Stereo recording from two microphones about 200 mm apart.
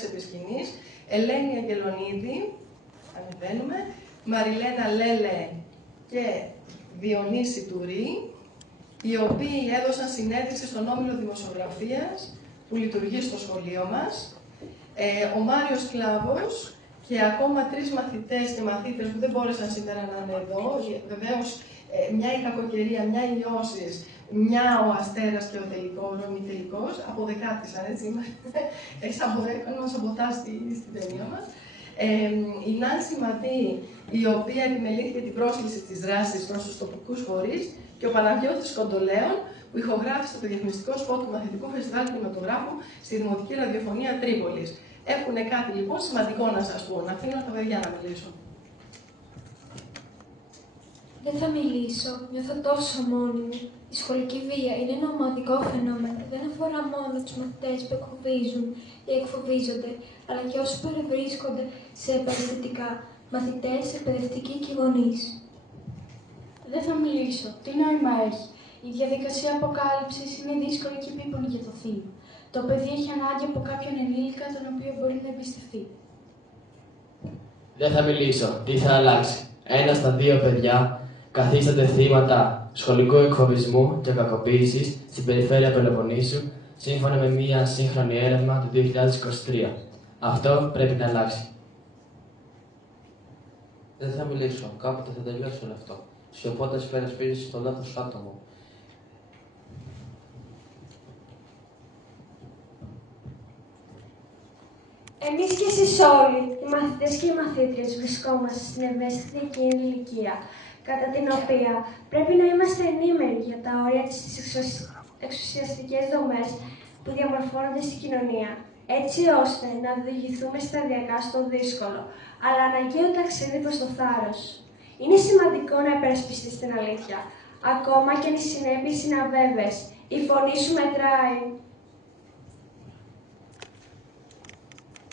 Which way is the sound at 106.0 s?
35° left (ahead or behind).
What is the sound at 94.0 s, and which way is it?
A man's voice, 25° left (ahead or behind).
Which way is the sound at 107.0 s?
50° left (ahead or behind).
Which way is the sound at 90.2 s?
25° left (ahead or behind).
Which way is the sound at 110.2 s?
60° left (ahead or behind).